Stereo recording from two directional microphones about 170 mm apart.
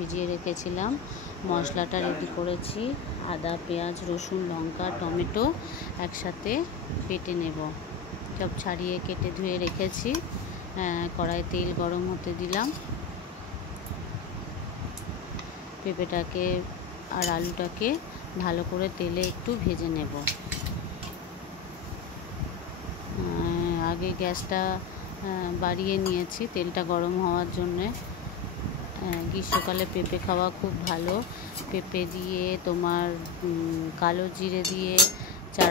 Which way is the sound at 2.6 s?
35° left (ahead or behind).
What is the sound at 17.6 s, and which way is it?
Speech, 55° left (ahead or behind).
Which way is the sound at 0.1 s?
45° left (ahead or behind).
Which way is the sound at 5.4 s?
55° left (ahead or behind).